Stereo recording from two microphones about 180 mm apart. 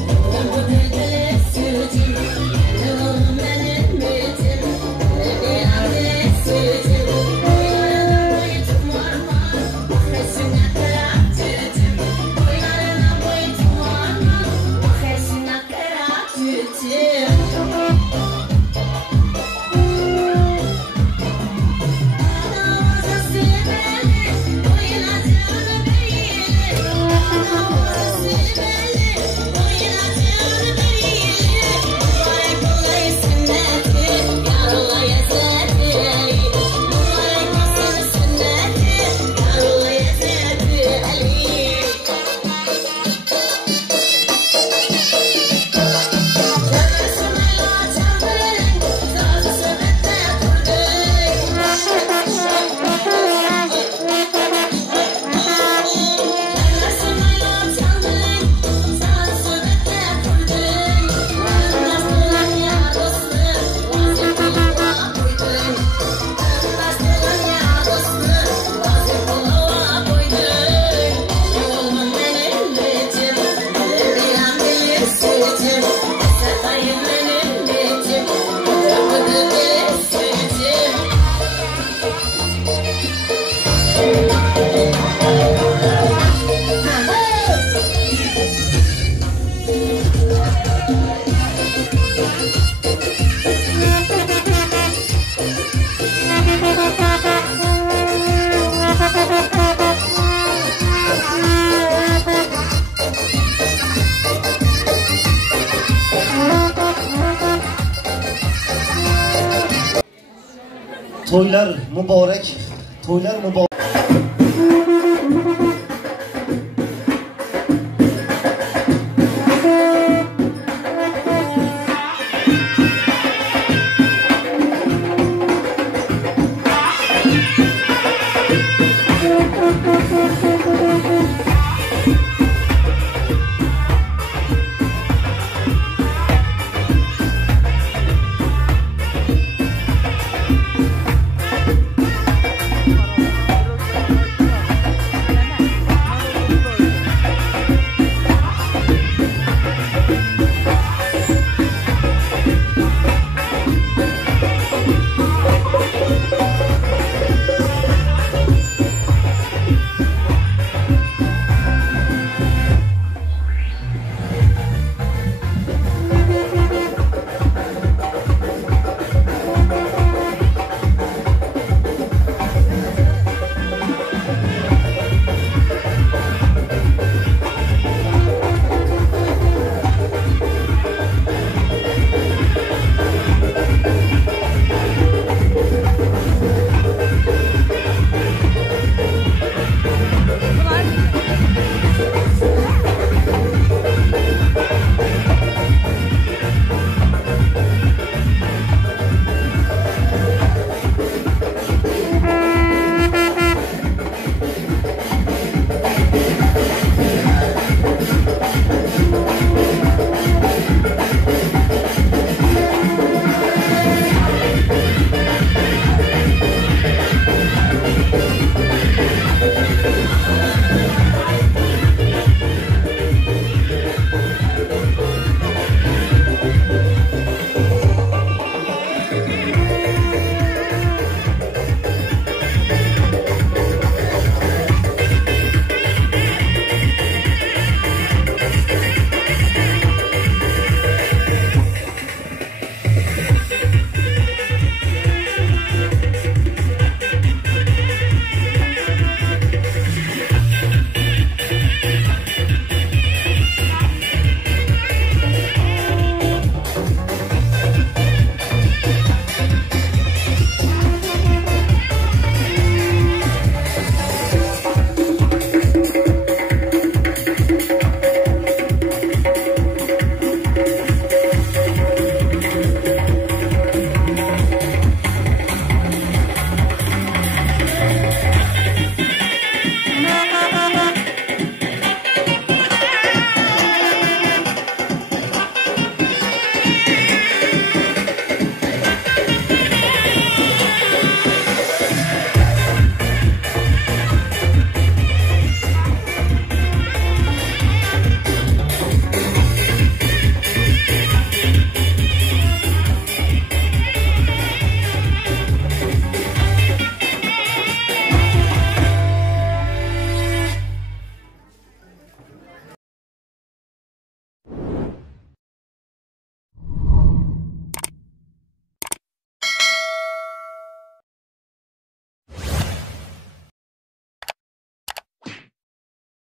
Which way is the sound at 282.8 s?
Centre (ahead or behind).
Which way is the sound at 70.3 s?
5° right (ahead or behind).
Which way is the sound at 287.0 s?
55° left (ahead or behind).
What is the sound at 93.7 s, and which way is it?
Music, 55° left (ahead or behind).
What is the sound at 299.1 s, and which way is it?
Music, 60° right (ahead or behind).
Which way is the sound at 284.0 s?
45° left (ahead or behind).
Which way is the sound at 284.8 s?
20° left (ahead or behind).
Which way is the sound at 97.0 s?
Centre (ahead or behind).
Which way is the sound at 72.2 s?
5° right (ahead or behind).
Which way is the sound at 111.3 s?
25° right (ahead or behind).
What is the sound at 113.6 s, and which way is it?
Music, 20° right (ahead or behind).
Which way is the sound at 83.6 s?
5° right (ahead or behind).